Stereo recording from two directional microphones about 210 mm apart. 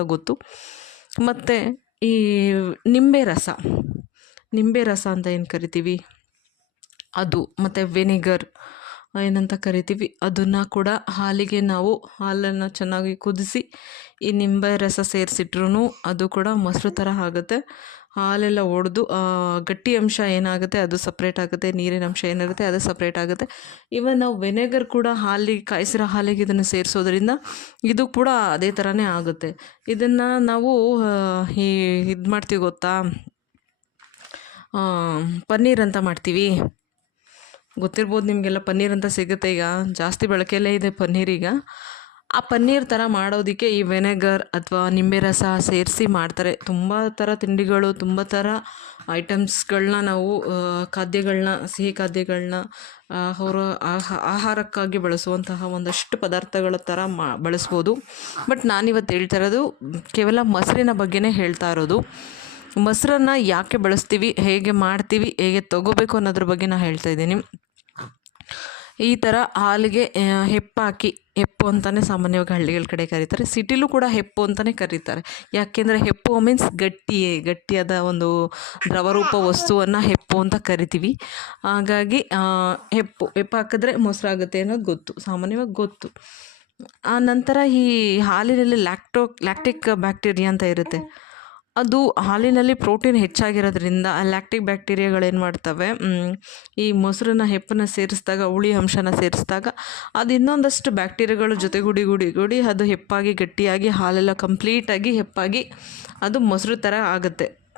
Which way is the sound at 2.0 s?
40° left (ahead or behind).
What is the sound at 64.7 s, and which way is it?
Speech, 55° left (ahead or behind).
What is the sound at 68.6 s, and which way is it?
Speech, 50° left (ahead or behind).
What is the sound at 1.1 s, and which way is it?
Speech, 50° left (ahead or behind).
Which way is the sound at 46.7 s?
40° left (ahead or behind).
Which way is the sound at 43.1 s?
40° left (ahead or behind).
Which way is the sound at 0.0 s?
45° left (ahead or behind).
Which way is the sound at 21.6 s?
40° left (ahead or behind).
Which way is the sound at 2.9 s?
45° left (ahead or behind).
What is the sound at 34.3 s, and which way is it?
Speech, 40° left (ahead or behind).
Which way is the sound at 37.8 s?
45° left (ahead or behind).